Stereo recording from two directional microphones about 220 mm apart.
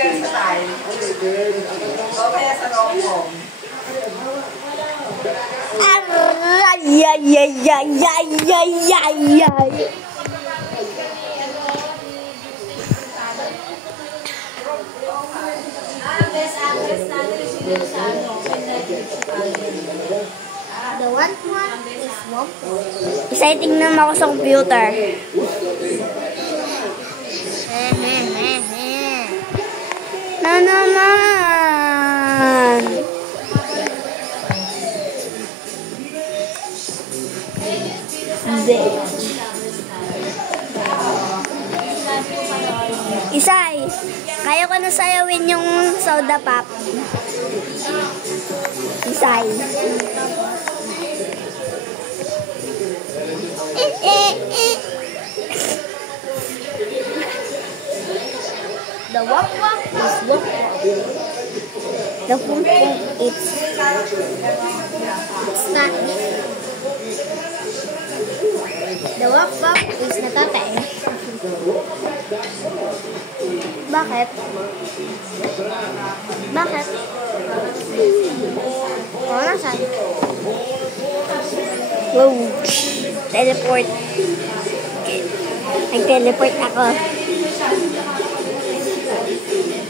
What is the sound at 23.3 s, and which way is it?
A woman's voice, 5° right (ahead or behind).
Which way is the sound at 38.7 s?
30° right (ahead or behind).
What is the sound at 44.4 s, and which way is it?
A woman's voice, 10° right (ahead or behind).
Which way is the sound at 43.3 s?
10° right (ahead or behind).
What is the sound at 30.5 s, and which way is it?
Baby cry, 10° right (ahead or behind).